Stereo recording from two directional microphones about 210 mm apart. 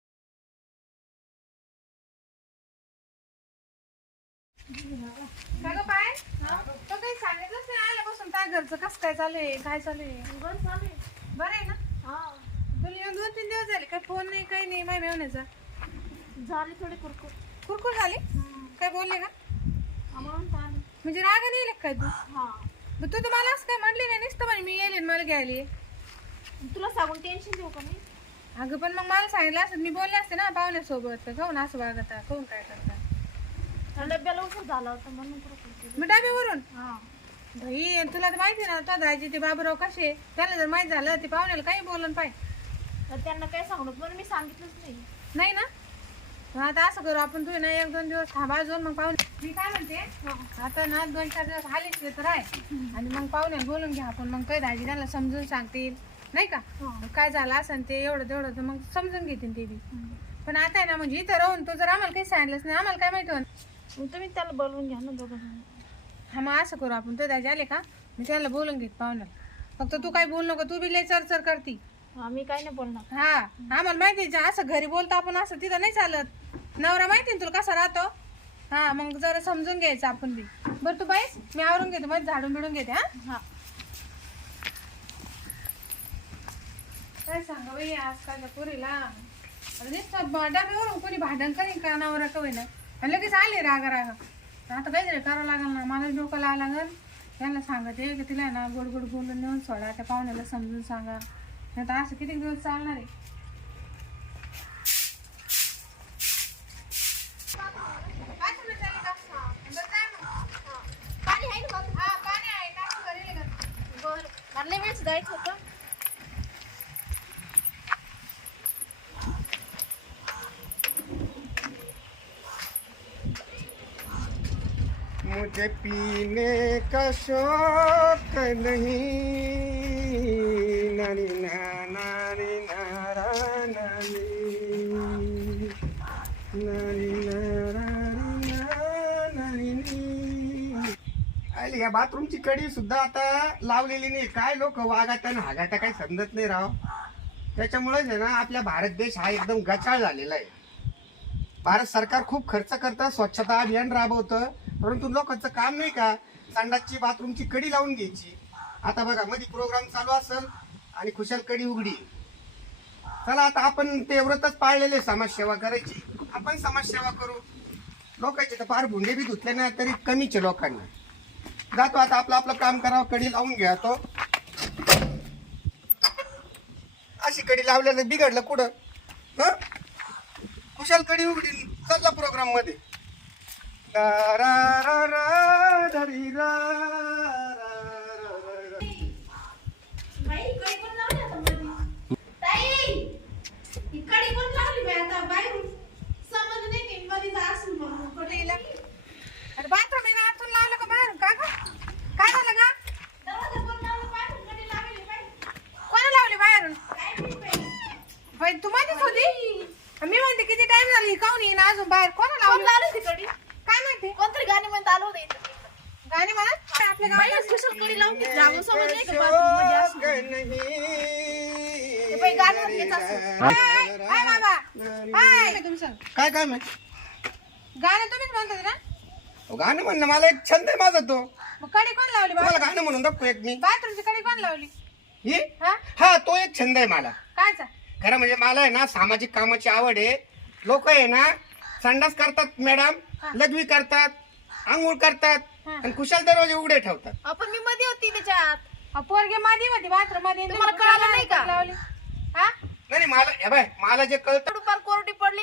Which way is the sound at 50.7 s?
15° right (ahead or behind).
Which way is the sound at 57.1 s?
15° right (ahead or behind).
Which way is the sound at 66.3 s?
20° right (ahead or behind).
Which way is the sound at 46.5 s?
15° right (ahead or behind).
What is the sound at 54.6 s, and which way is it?
A woman's voice, centre (ahead or behind).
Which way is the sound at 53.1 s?
10° right (ahead or behind).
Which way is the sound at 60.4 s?
10° right (ahead or behind).